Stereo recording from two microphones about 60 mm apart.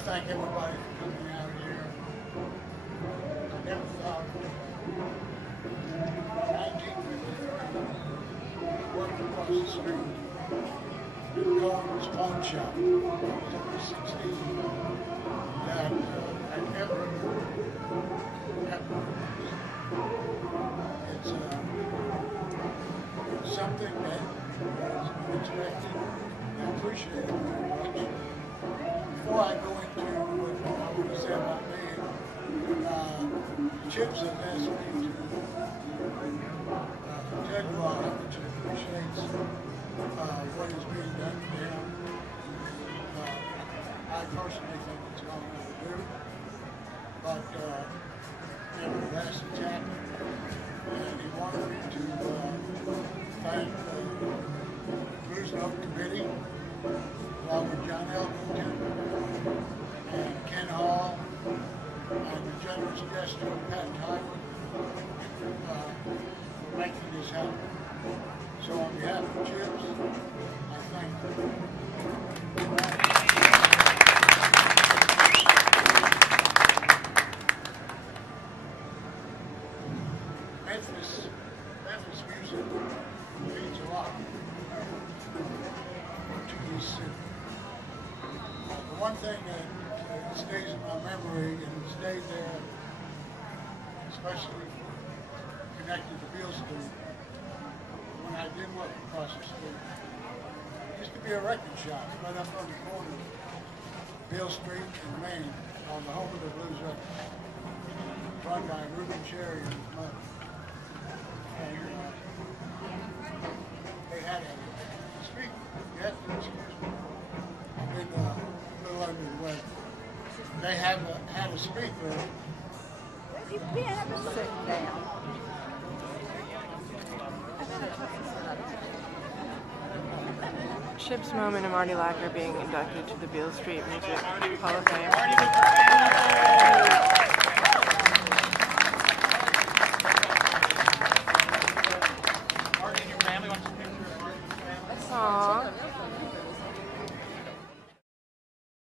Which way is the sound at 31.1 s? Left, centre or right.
Right.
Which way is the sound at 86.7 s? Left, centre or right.
Right.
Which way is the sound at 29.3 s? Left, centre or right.
Right.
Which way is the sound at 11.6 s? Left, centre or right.
Right.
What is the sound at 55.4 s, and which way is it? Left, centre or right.
Speech, right.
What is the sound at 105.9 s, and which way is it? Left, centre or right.
Speech, right.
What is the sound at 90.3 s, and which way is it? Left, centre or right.
Speech, right.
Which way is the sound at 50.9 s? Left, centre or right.
Right.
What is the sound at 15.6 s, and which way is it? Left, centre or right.
A man's voice, right.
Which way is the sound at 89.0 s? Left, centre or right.
Right.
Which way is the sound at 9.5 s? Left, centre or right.
Right.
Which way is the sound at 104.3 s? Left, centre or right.
Right.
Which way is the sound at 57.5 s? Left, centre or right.
Right.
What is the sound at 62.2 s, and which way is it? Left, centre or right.
Speech, right.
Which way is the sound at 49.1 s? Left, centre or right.
Right.